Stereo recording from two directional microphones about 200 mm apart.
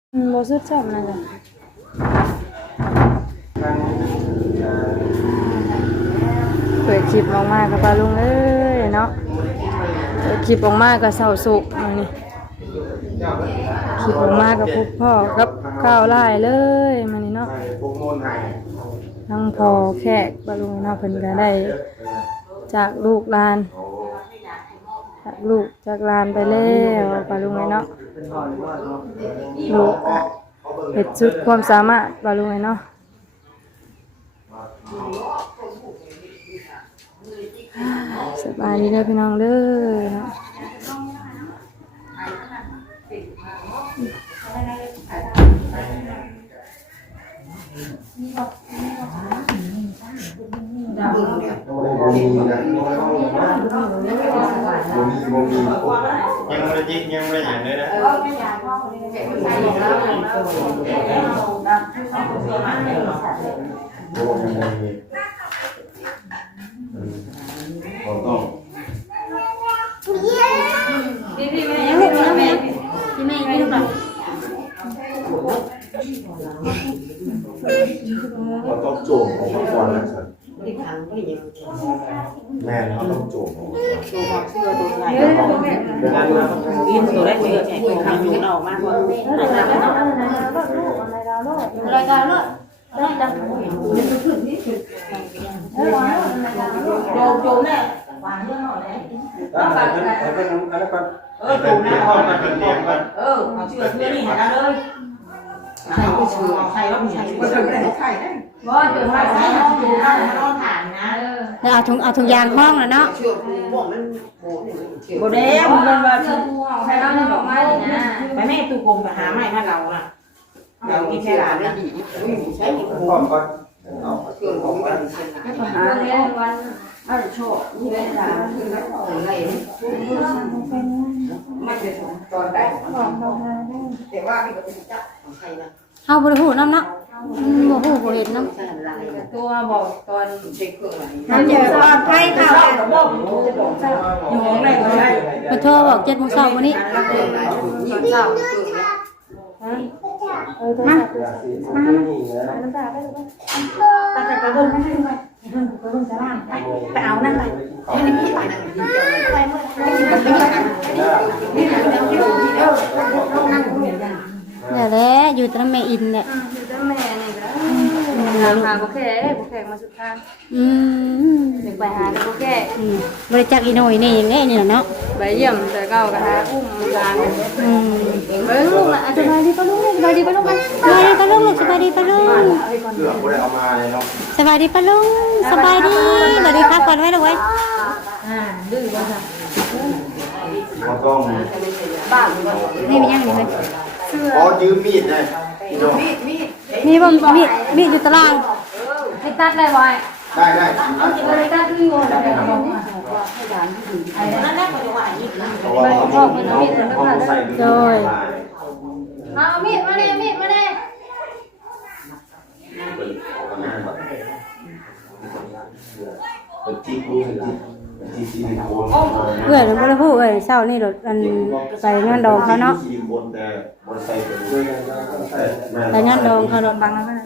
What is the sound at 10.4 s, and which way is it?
A woman's voice, 15° left (ahead or behind).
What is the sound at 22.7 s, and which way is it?
Speech, 20° left (ahead or behind).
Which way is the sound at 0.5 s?
35° left (ahead or behind).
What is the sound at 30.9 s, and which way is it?
Speech, 10° left (ahead or behind).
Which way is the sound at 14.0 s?
25° left (ahead or behind).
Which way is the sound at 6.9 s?
15° left (ahead or behind).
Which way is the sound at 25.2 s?
15° left (ahead or behind).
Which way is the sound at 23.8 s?
10° left (ahead or behind).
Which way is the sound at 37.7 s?
15° left (ahead or behind).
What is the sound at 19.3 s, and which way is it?
A woman's voice, 20° left (ahead or behind).